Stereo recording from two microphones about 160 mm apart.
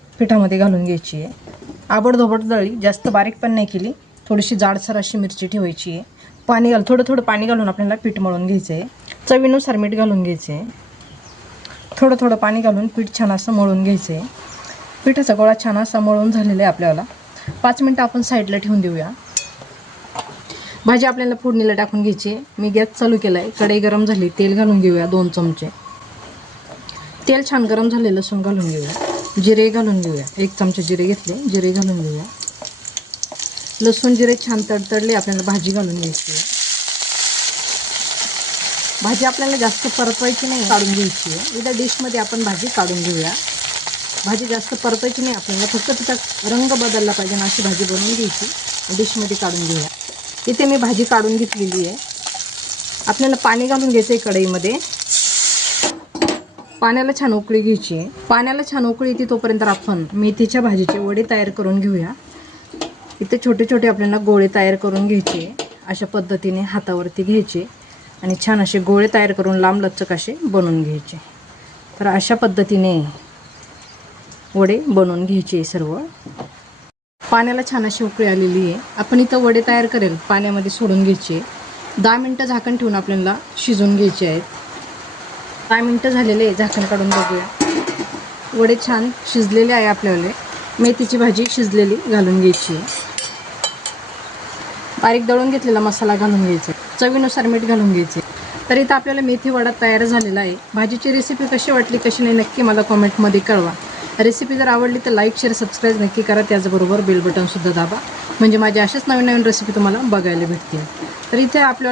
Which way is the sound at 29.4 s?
25° right (ahead or behind).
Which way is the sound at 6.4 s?
15° right (ahead or behind).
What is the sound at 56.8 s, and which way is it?
Speech, 20° right (ahead or behind).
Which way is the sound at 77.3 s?
15° right (ahead or behind).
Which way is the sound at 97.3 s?
20° right (ahead or behind).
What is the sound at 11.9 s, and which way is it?
A woman's voice, 15° right (ahead or behind).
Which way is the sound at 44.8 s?
25° right (ahead or behind).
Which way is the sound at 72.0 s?
15° right (ahead or behind).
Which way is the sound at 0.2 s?
20° right (ahead or behind).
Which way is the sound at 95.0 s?
Centre (ahead or behind).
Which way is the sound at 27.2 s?
25° right (ahead or behind).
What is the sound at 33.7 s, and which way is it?
A woman's voice, 20° right (ahead or behind).